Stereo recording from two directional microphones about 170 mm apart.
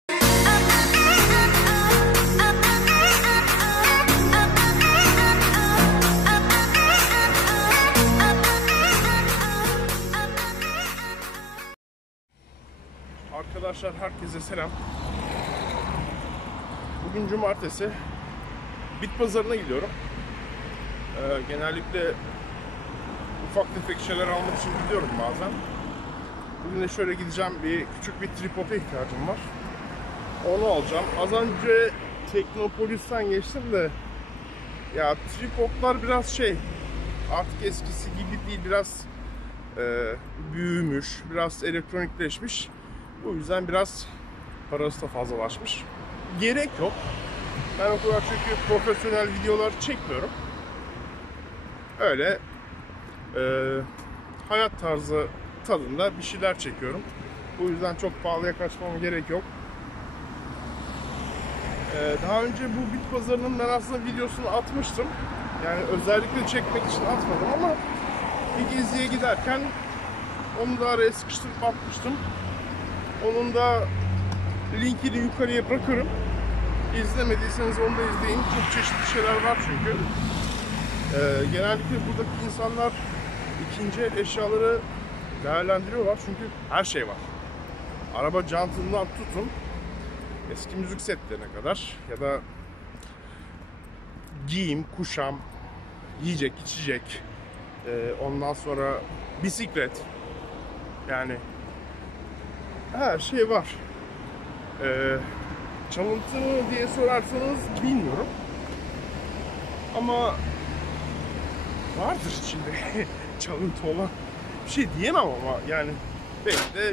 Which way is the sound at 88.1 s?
5° left (ahead or behind).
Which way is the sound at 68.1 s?
40° left (ahead or behind).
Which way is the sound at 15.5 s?
70° left (ahead or behind).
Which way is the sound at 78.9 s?
70° left (ahead or behind).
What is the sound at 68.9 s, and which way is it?
Speech, 5° left (ahead or behind).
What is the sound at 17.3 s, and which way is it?
Speech, 5° left (ahead or behind).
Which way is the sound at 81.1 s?
5° left (ahead or behind).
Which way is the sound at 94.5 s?
5° left (ahead or behind).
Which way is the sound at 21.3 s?
5° left (ahead or behind).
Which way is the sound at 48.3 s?
65° left (ahead or behind).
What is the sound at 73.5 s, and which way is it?
Speech, 5° left (ahead or behind).